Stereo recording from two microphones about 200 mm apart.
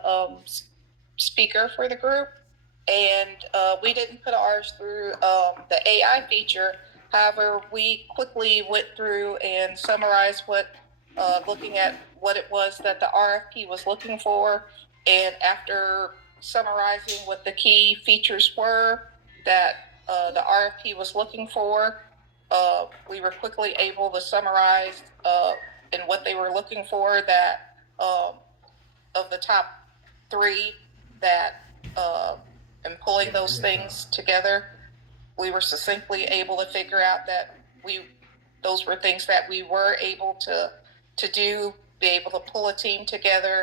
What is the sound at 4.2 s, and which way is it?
A woman's voice, 40° right (ahead or behind).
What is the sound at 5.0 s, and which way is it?
Speech, 70° right (ahead or behind).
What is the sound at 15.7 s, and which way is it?
A woman's voice, 35° right (ahead or behind).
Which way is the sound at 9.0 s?
50° right (ahead or behind).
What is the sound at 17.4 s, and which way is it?
Speech, 70° right (ahead or behind).